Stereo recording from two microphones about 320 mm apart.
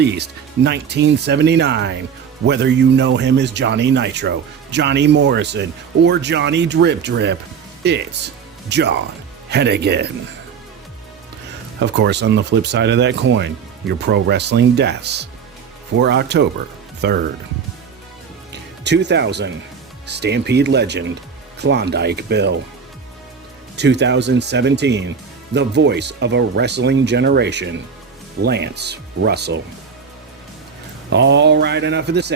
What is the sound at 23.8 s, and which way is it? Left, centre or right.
Speech, right.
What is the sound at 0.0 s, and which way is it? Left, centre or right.
Speech, right.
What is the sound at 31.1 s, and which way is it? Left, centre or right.
Speech, right.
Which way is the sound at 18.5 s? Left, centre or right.
Right.